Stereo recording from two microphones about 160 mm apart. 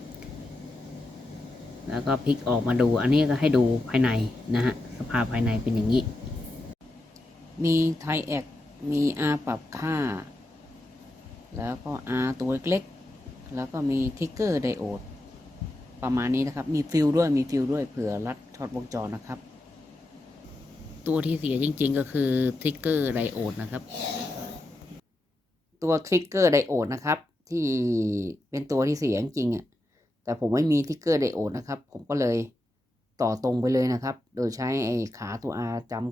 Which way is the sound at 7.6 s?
15° right (ahead or behind).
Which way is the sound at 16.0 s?
15° right (ahead or behind).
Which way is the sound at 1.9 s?
5° right (ahead or behind).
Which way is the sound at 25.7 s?
20° right (ahead or behind).